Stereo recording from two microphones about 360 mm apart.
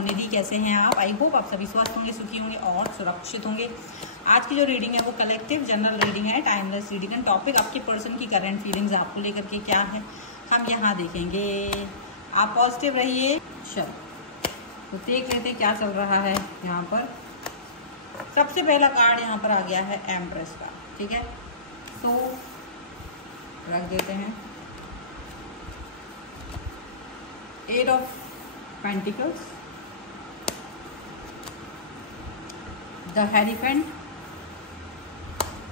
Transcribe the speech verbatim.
निधि कैसे हैं आप? आई होप आप सभी स्वस्थ होंगे, सुखी होंगे और सुरक्षित होंगे। आज की जो रीडिंग है वो कलेक्टिव जनरल रीडिंग है, टाइमलेस रीडिंग है। टॉपिक आपके पर्सन की करंट फीलिंग्स आपको लेकर के क्या है हम यहाँ देखेंगे। आप पॉजिटिव रहिए। चलो तो देख लेते क्या चल रहा है यहाँ पर। सबसे पहला कार्ड यहाँ पर आ गया है एम्प्रेस का, ठीक है, तो रख देते हैं। Eight of pentacles, the हेरीफेंट,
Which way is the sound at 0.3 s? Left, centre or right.
Left.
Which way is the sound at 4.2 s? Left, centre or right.
Centre.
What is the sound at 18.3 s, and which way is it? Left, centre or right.
A woman's voice, left.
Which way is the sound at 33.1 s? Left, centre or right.
Left.